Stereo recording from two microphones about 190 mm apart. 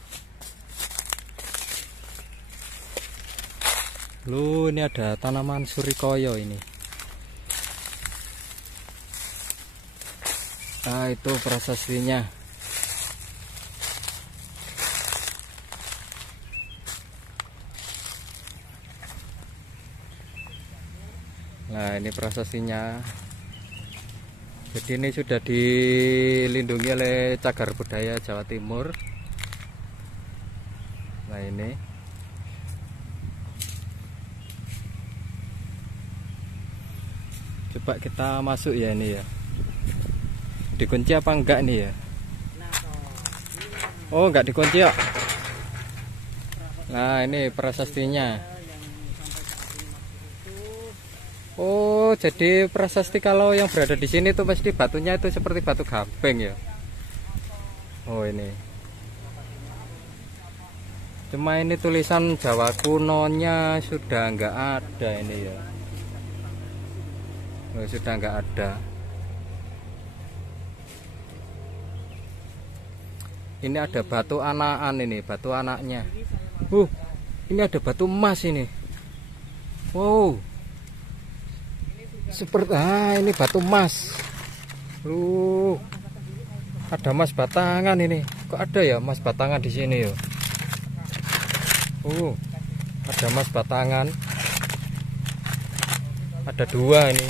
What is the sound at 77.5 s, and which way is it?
Speech, 25° right (ahead or behind).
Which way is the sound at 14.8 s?
15° left (ahead or behind).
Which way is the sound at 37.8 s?
35° right (ahead or behind).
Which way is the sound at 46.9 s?
25° right (ahead or behind).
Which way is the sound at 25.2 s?
25° right (ahead or behind).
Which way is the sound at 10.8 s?
20° right (ahead or behind).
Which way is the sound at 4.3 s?
35° right (ahead or behind).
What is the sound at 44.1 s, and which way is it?
Speech, 35° right (ahead or behind).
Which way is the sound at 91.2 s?
15° right (ahead or behind).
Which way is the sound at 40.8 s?
30° right (ahead or behind).